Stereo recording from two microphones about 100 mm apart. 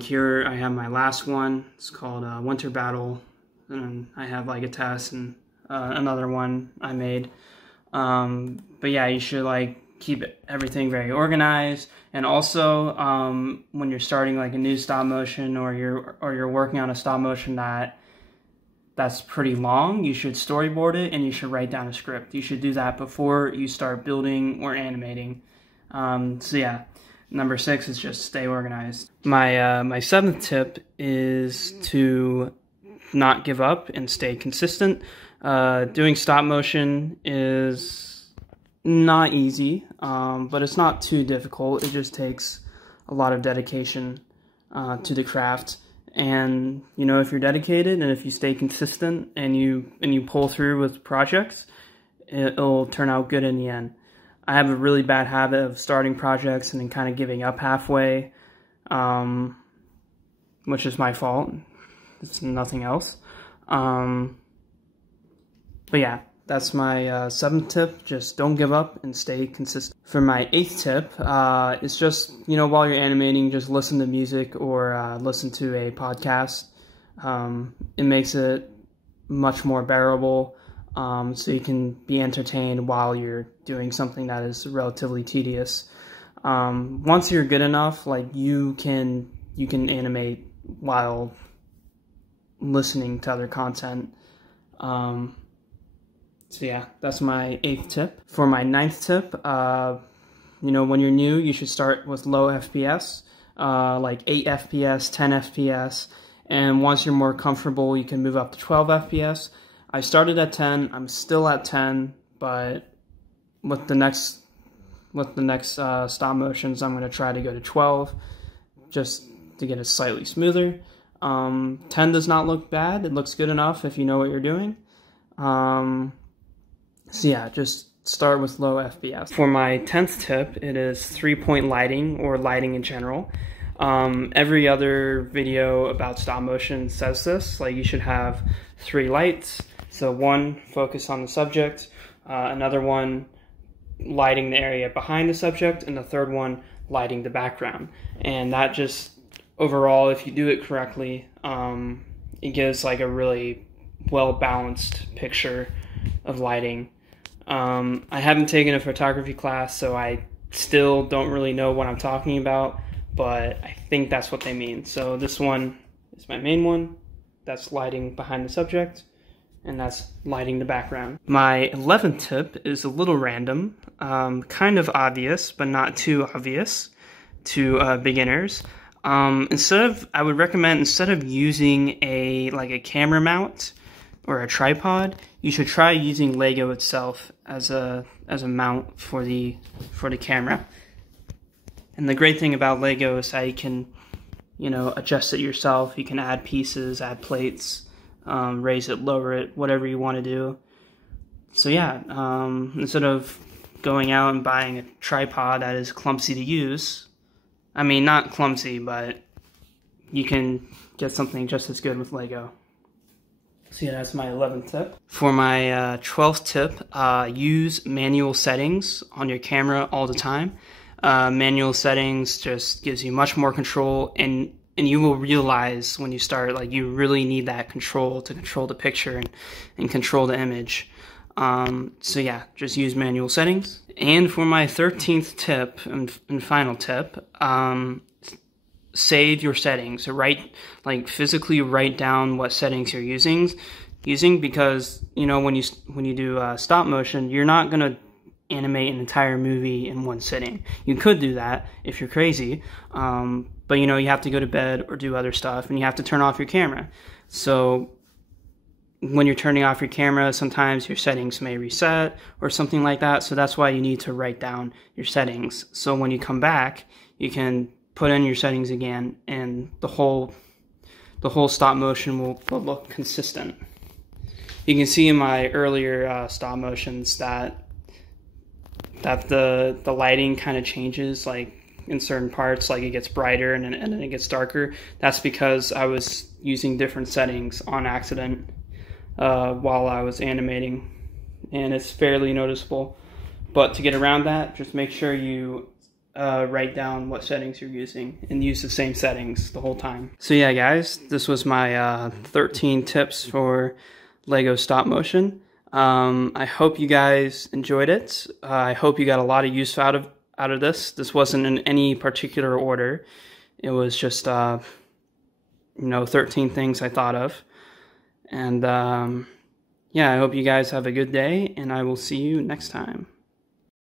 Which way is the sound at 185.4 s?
20° right (ahead or behind).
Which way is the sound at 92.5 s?
30° left (ahead or behind).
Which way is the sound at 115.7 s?
50° left (ahead or behind).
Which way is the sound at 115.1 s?
50° left (ahead or behind).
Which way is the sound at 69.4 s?
30° left (ahead or behind).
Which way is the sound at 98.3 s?
35° left (ahead or behind).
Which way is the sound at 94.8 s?
65° left (ahead or behind).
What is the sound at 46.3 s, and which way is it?
Speech, 30° left (ahead or behind).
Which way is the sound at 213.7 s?
15° left (ahead or behind).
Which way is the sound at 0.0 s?
Centre (ahead or behind).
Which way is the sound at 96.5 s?
90° left.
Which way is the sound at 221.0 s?
5° left (ahead or behind).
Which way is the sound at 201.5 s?
20° left (ahead or behind).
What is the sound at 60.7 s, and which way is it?
Speech, 20° left (ahead or behind).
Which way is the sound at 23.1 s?
15° right (ahead or behind).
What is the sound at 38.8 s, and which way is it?
Speech, 15° left (ahead or behind).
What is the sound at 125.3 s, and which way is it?
Speech, 35° left (ahead or behind).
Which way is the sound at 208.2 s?
Centre (ahead or behind).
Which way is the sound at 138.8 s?
Centre (ahead or behind).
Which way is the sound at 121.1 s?
45° left (ahead or behind).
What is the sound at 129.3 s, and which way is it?
Speech, 15° right (ahead or behind).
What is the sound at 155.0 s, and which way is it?
Speech, 10° left (ahead or behind).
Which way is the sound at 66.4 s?
40° left (ahead or behind).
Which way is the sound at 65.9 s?
20° left (ahead or behind).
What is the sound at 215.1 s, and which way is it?
Speech, 5° right (ahead or behind).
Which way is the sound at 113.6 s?
35° left (ahead or behind).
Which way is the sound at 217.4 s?
15° right (ahead or behind).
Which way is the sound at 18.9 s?
15° right (ahead or behind).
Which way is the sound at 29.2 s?
Centre (ahead or behind).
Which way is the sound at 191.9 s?
Centre (ahead or behind).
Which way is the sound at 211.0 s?
20° left (ahead or behind).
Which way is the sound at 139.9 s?
25° left (ahead or behind).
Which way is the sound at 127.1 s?
35° left (ahead or behind).